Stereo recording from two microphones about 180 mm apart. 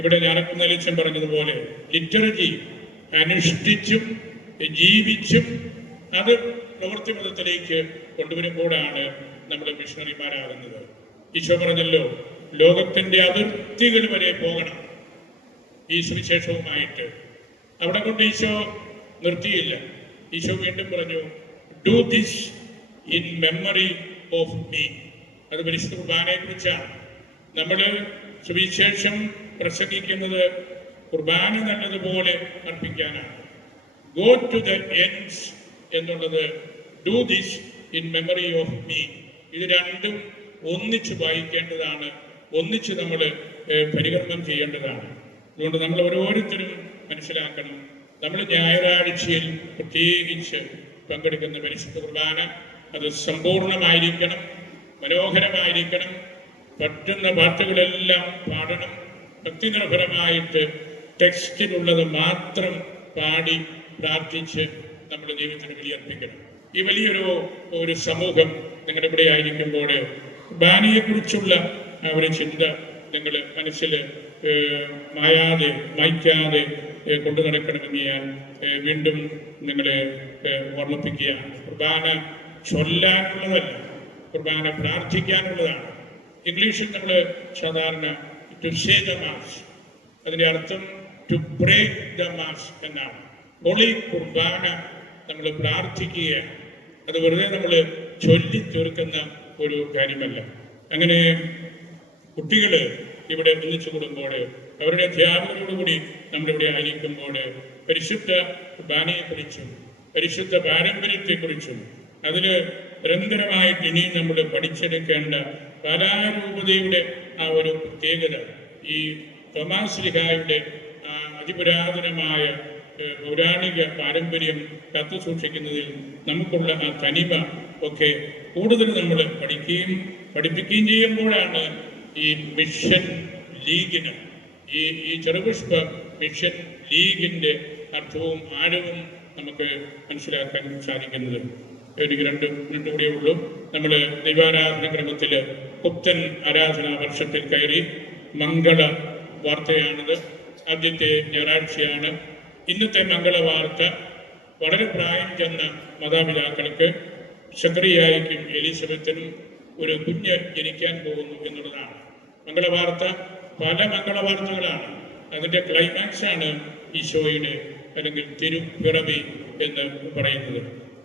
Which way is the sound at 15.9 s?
35° left (ahead or behind).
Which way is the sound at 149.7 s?
35° left (ahead or behind).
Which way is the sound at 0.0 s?
40° left (ahead or behind).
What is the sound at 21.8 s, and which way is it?
A man's voice, 35° left (ahead or behind).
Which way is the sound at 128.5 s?
35° left (ahead or behind).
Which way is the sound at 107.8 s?
40° left (ahead or behind).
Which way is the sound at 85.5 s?
35° left (ahead or behind).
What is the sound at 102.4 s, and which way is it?
A man's voice, 35° left (ahead or behind).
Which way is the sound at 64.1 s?
35° left (ahead or behind).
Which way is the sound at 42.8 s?
35° left (ahead or behind).